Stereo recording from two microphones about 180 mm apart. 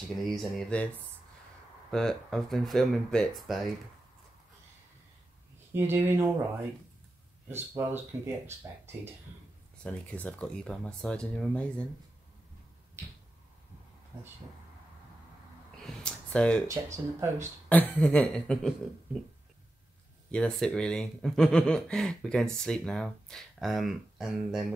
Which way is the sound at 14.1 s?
15° right (ahead or behind).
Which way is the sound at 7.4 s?
10° right (ahead or behind).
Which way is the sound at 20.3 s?
5° left (ahead or behind).